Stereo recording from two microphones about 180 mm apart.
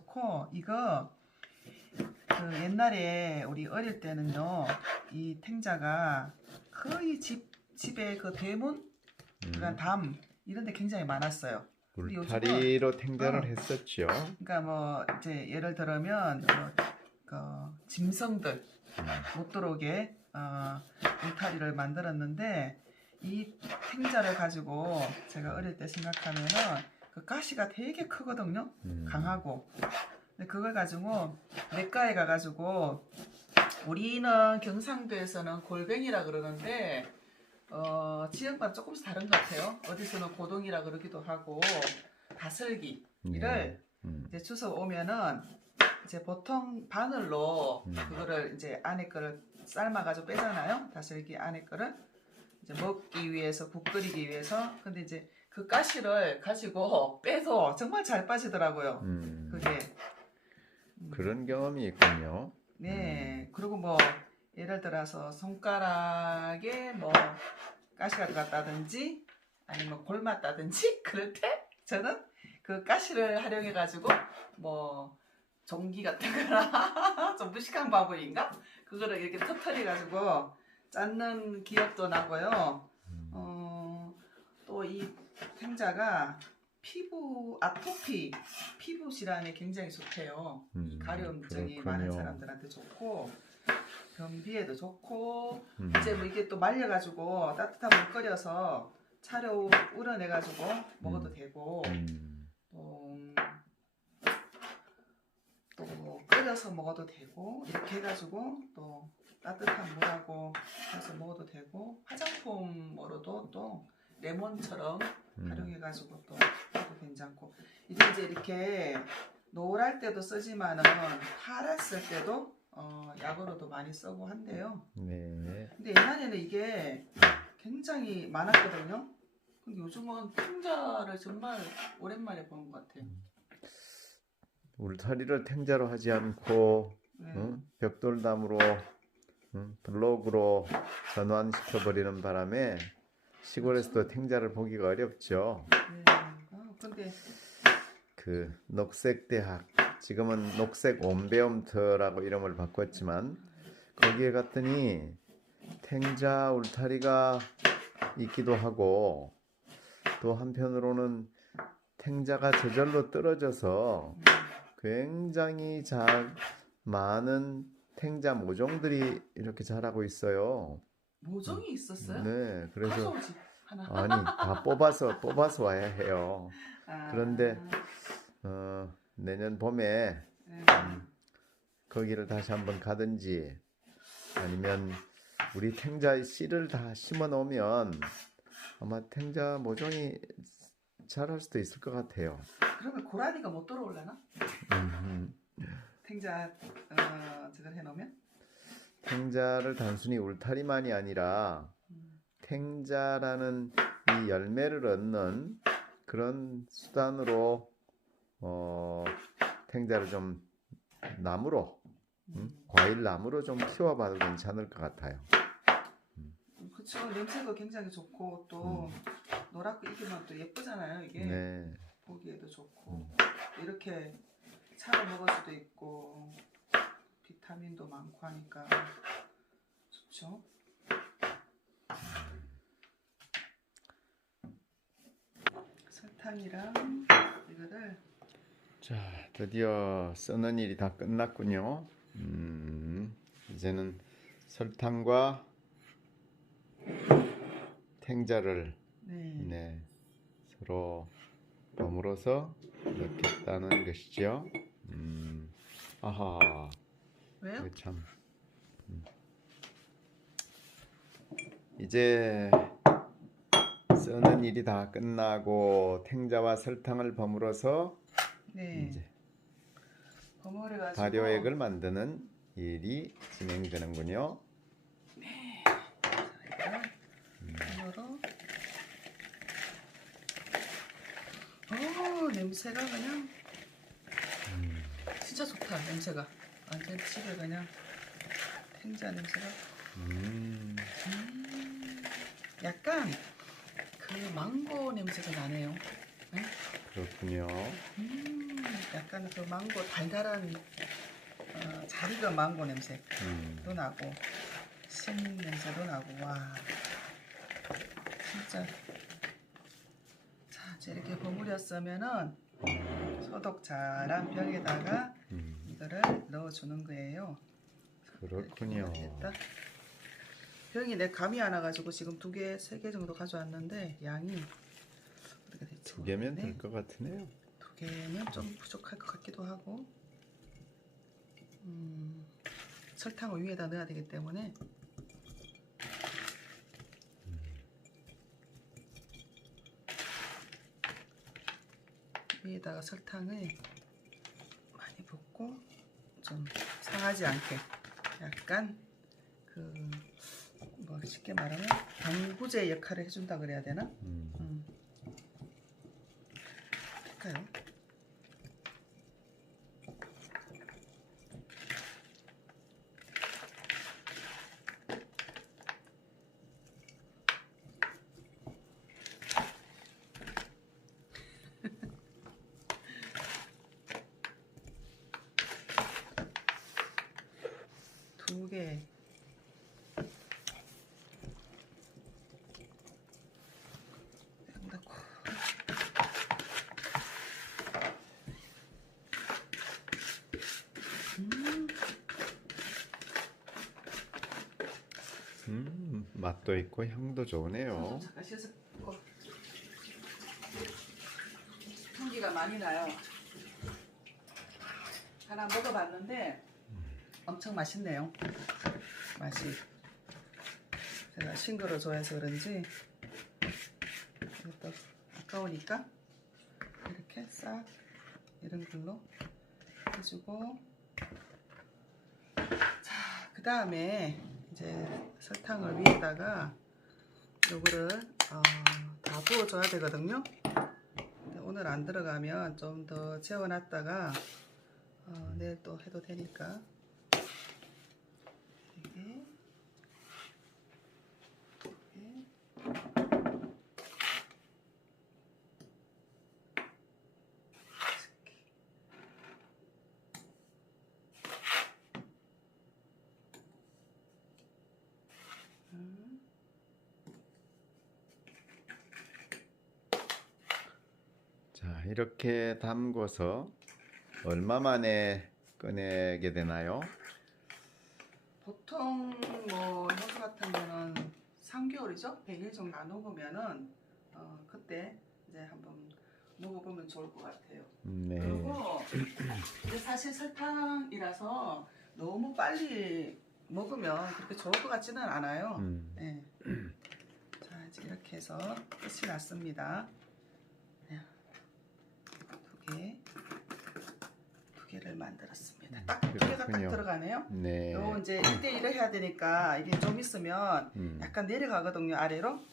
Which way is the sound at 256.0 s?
Centre (ahead or behind).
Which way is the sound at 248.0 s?
5° left (ahead or behind).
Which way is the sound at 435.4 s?
Centre (ahead or behind).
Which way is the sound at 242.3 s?
5° left (ahead or behind).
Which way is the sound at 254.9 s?
10° right (ahead or behind).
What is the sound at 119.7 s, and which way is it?
Chopping, centre (ahead or behind).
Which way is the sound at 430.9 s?
10° right (ahead or behind).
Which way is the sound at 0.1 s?
Centre (ahead or behind).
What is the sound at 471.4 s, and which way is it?
Speech, 5° right (ahead or behind).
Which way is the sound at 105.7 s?
5° right (ahead or behind).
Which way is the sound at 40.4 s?
Centre (ahead or behind).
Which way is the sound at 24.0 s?
Centre (ahead or behind).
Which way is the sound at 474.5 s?
5° right (ahead or behind).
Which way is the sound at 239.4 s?
Centre (ahead or behind).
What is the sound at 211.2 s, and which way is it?
Speech, 20° right (ahead or behind).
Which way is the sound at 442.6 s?
Centre (ahead or behind).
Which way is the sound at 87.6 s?
Centre (ahead or behind).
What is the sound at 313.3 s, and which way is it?
Speech, 5° right (ahead or behind).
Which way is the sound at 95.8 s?
Centre (ahead or behind).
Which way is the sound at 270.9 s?
10° right (ahead or behind).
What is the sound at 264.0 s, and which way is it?
Speech, 10° right (ahead or behind).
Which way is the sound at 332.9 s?
5° left (ahead or behind).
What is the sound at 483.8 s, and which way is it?
Speech, 10° right (ahead or behind).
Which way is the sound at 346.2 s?
10° left (ahead or behind).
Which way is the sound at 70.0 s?
5° right (ahead or behind).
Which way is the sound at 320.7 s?
Centre (ahead or behind).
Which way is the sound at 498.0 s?
25° right (ahead or behind).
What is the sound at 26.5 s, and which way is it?
Speech, 20° right (ahead or behind).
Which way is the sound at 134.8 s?
20° right (ahead or behind).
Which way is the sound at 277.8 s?
Centre (ahead or behind).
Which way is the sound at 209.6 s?
20° right (ahead or behind).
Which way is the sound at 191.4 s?
20° right (ahead or behind).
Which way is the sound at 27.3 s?
10° right (ahead or behind).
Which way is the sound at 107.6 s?
Centre (ahead or behind).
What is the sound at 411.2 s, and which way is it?
Speech, 10° left (ahead or behind).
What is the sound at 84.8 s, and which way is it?
Speech, centre (ahead or behind).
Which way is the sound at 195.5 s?
15° right (ahead or behind).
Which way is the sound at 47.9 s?
Centre (ahead or behind).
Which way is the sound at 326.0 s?
10° right (ahead or behind).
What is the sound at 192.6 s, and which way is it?
Speech, 10° right (ahead or behind).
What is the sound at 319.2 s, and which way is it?
Speech, 10° left (ahead or behind).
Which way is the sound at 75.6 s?
Centre (ahead or behind).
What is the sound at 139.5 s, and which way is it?
Speech, 20° right (ahead or behind).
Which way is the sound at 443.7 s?
5° right (ahead or behind).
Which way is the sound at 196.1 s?
5° right (ahead or behind).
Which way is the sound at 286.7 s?
Centre (ahead or behind).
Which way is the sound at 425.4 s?
10° right (ahead or behind).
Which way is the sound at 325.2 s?
Centre (ahead or behind).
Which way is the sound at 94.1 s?
5° right (ahead or behind).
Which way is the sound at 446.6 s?
5° right (ahead or behind).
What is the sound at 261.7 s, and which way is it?
Speech, 5° right (ahead or behind).